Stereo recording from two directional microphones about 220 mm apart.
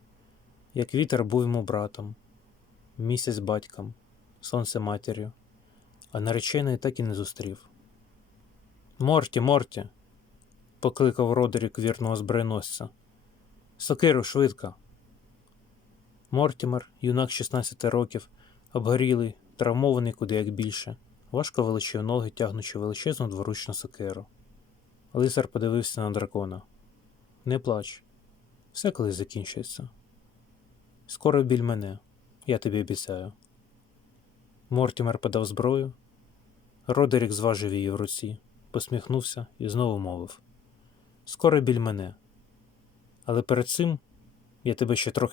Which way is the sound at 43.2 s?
20° left (ahead or behind).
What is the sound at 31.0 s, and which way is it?
Speech, 20° left (ahead or behind).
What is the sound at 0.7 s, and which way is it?
Speech, 20° left (ahead or behind).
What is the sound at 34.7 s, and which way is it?
Speech, 25° left (ahead or behind).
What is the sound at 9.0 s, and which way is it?
Speech, 20° left (ahead or behind).